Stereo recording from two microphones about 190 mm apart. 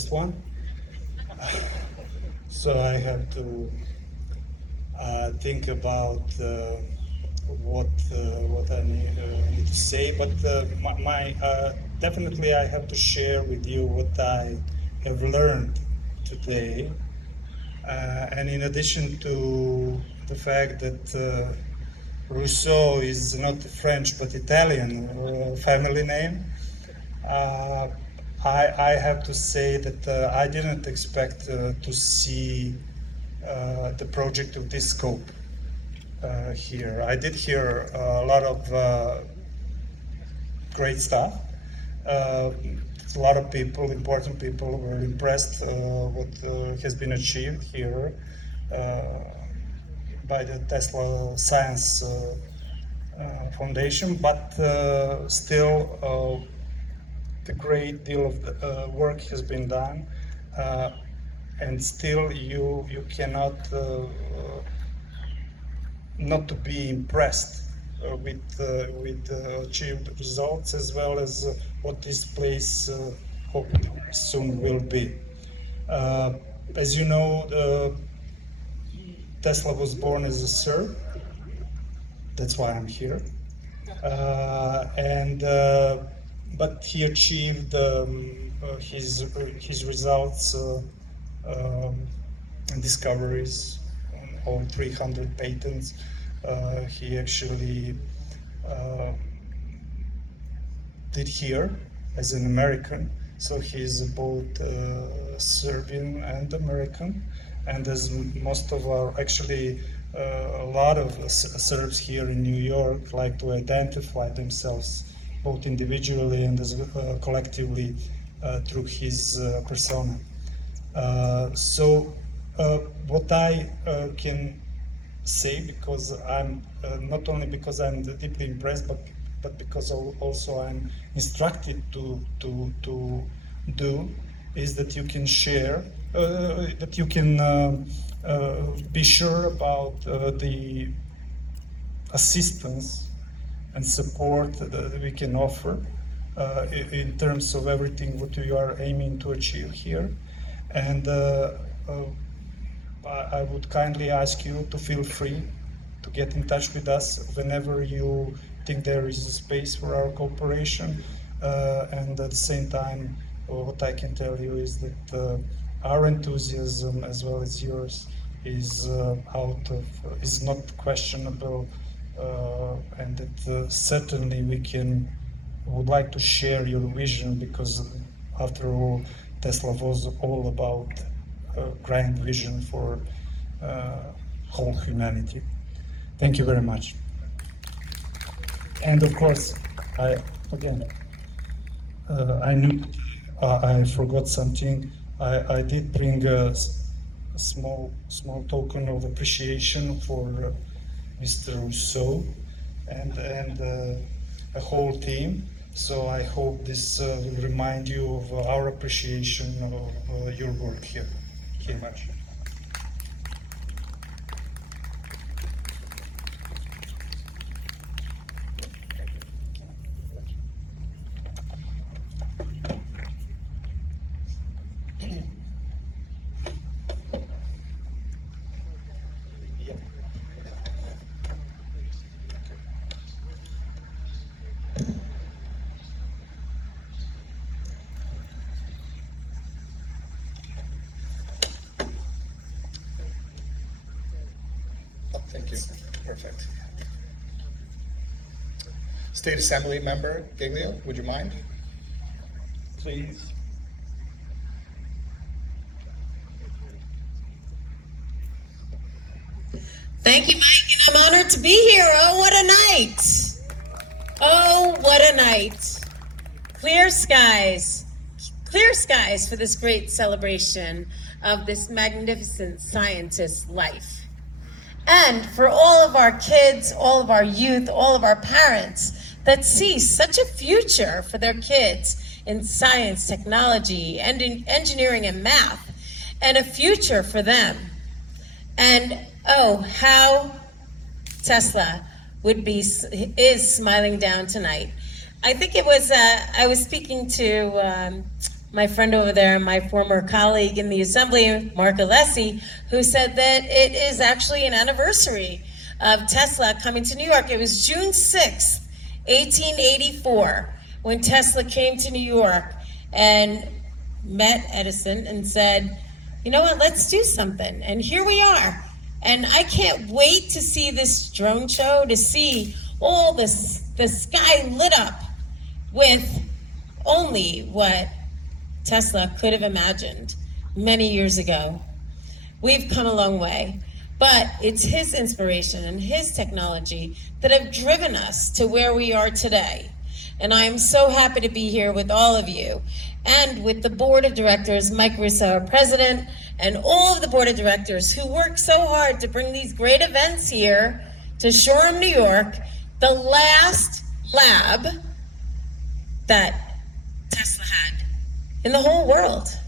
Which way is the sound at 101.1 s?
35° right (ahead or behind).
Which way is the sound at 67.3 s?
35° right (ahead or behind).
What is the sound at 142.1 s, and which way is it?
A man's voice, 35° right (ahead or behind).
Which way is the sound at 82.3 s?
35° right (ahead or behind).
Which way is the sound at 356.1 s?
35° right (ahead or behind).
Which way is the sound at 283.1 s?
35° right (ahead or behind).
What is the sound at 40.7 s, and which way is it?
A man's voice, 35° right (ahead or behind).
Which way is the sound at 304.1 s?
35° right (ahead or behind).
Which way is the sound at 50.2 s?
40° right (ahead or behind).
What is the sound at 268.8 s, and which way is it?
A child's voice, 35° right (ahead or behind).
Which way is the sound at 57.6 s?
30° right (ahead or behind).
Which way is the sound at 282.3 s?
65° right (ahead or behind).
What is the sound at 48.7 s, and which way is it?
Speech, 40° right (ahead or behind).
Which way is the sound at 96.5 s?
35° right (ahead or behind).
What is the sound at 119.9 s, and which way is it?
A man's voice, 35° right (ahead or behind).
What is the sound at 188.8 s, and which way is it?
Speech, 30° right (ahead or behind).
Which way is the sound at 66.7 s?
35° right (ahead or behind).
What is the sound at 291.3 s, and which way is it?
A woman's voice, 35° right (ahead or behind).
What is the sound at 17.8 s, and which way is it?
A man's voice, 35° right (ahead or behind).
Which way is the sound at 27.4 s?
35° right (ahead or behind).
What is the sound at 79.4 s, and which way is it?
A man's voice, 35° right (ahead or behind).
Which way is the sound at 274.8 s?
40° right (ahead or behind).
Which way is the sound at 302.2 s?
35° right (ahead or behind).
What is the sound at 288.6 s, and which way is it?
A woman's voice, 35° right (ahead or behind).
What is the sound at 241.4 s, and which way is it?
Tick-tock, 35° right (ahead or behind).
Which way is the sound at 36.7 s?
60° right (ahead or behind).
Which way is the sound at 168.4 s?
35° right (ahead or behind).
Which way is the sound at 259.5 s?
50° right (ahead or behind).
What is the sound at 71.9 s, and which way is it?
A man's voice, 35° right (ahead or behind).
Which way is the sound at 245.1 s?
35° right (ahead or behind).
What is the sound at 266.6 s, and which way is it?
A child's voice, 35° right (ahead or behind).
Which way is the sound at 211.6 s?
40° right (ahead or behind).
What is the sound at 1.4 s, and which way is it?
A man's voice, 35° right (ahead or behind).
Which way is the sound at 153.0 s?
35° right (ahead or behind).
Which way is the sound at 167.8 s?
35° right (ahead or behind).